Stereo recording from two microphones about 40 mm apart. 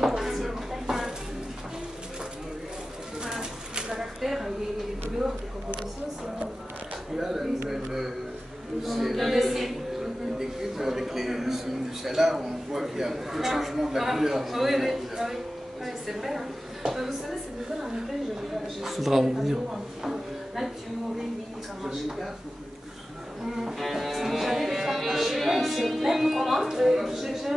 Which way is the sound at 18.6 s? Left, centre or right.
Centre.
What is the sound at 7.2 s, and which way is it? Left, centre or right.
A man's voice, centre.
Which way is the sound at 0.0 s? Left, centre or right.
Centre.